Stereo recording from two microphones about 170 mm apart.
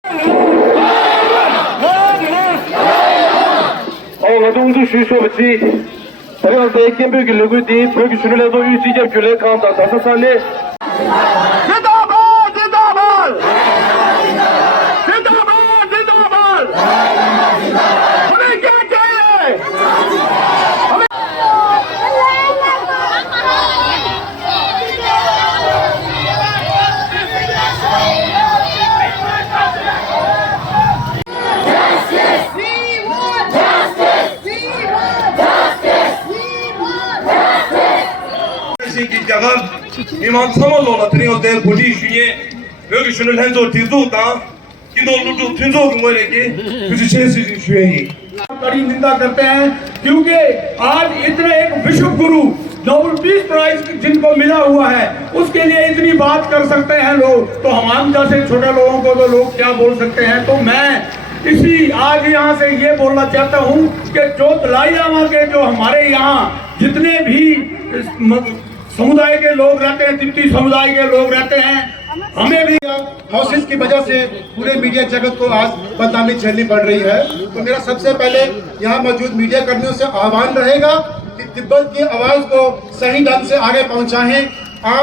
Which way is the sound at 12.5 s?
20° right (ahead or behind).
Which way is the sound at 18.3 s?
85° right.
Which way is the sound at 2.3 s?
45° right (ahead or behind).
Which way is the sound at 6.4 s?
40° right (ahead or behind).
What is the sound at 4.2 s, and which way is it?
A man's voice, 60° right (ahead or behind).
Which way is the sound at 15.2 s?
90° right.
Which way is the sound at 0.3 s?
45° right (ahead or behind).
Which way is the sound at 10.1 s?
65° right (ahead or behind).